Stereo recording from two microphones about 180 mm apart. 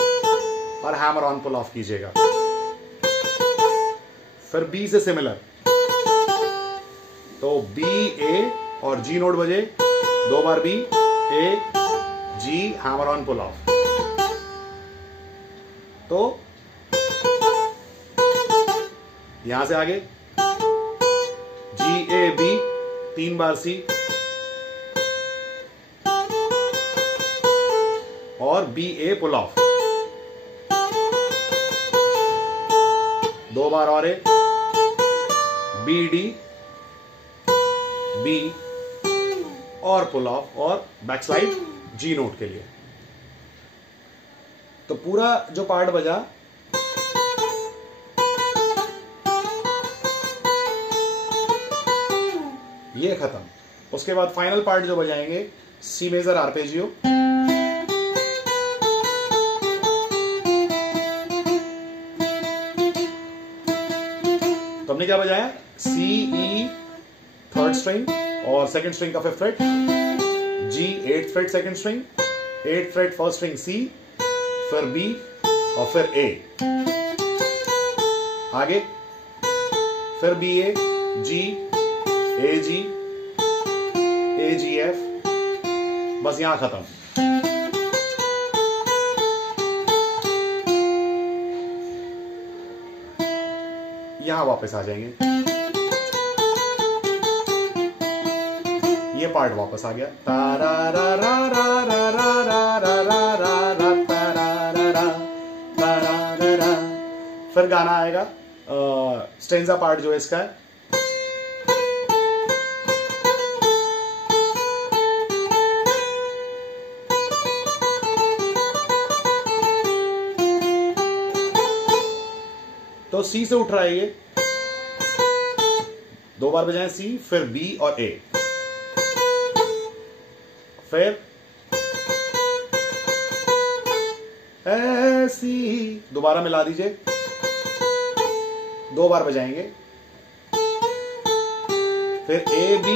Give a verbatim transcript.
और hammer on pull of कीजिएगा। फिर बी से सिमिलर, तो बी ए और जी नोट बजे, दो बार B A ji hammer on pull of. तो यहां से आगे जी ए बी, तीन बार सी और बी ए पुल ऑफ, दो बार और ए, बी डी बी और पुल ऑफ और बैकस्लाइड जी नोट के लिए। तो पूरा जो पार्ट बजा ये खत्म। उसके बाद फाइनल पार्ट जो बजाएंगे सी मेजर आर्पेजियो, तो हमने क्या बजाया, सी ई थर्ड स्ट्रिंग और सेकंड स्ट्रिंग का फिफ्थ फ्रेट, जी eighth freight second string, eighth freight first string सी, फिर बी और फिर ए, आगे फिर बी ए जी ए जी ए जी एफ, बस यहां खत्म। यहां वापस आ जाएंगे, ये पार्ट वापस आ गया, तारा रा रा रा रा रा रा रा रा रा रा तारा रा रा तारा रा रा। फिर गाना आएगा, स्टेंजा पार्ट जो है इसका है, तो सी से उठ रहा है ये, दो बार बजाएं सी, फिर बी और ए, फिर ऐसी दोबारा मिला दीजिए, दो बार बजाएंगे, फिर ए बी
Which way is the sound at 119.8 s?
20° left (ahead or behind).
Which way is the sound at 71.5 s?
15° left (ahead or behind).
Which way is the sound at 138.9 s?
15° left (ahead or behind).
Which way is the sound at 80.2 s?
15° left (ahead or behind).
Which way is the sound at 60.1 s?
25° left (ahead or behind).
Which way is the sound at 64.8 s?
15° left (ahead or behind).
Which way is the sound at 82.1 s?
20° left (ahead or behind).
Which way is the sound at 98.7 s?
15° left (ahead or behind).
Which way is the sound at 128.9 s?
15° left (ahead or behind).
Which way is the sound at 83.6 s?
20° left (ahead or behind).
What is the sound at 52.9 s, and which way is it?
Speech, 20° left (ahead or behind).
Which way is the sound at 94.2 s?
15° left (ahead or behind).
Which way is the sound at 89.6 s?
15° left (ahead or behind).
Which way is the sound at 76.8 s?
20° left (ahead or behind).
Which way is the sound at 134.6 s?
15° left (ahead or behind).